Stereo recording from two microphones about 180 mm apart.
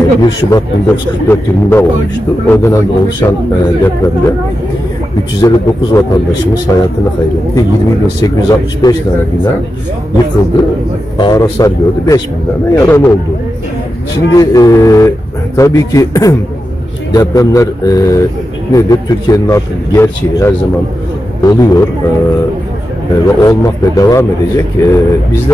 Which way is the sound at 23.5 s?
20° left (ahead or behind).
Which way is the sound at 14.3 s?
20° left (ahead or behind).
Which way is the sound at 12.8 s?
15° left (ahead or behind).